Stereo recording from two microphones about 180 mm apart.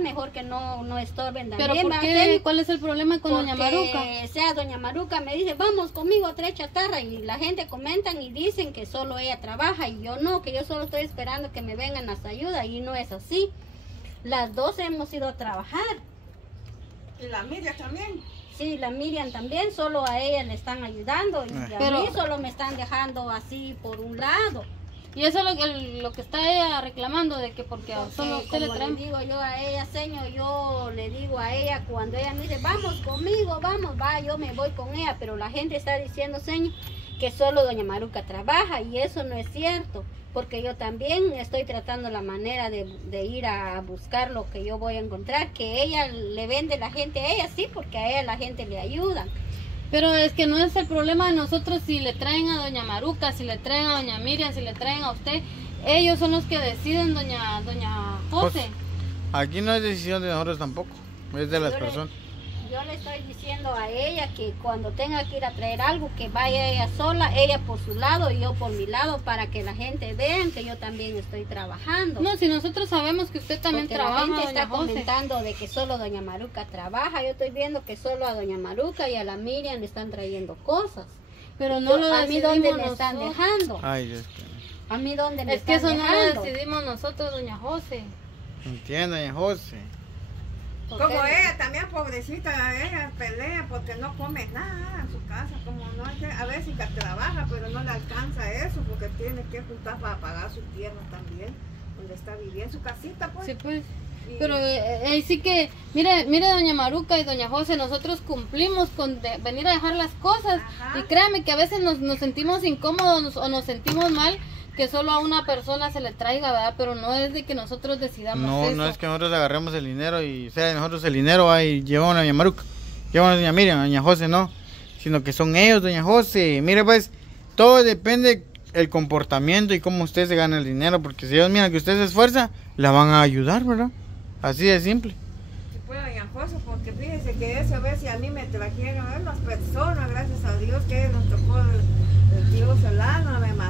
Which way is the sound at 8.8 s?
30° left (ahead or behind).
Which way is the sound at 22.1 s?
25° left (ahead or behind).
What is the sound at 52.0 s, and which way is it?
A woman's voice, centre (ahead or behind).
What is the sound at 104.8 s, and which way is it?
A woman's voice, 45° right (ahead or behind).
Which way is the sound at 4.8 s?
30° left (ahead or behind).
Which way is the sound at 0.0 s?
10° left (ahead or behind).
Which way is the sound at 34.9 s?
10° left (ahead or behind).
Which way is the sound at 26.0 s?
Centre (ahead or behind).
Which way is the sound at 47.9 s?
10° left (ahead or behind).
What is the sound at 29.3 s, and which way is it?
Speech, 30° left (ahead or behind).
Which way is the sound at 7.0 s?
55° left (ahead or behind).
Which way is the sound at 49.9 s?
40° right (ahead or behind).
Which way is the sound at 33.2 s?
20° left (ahead or behind).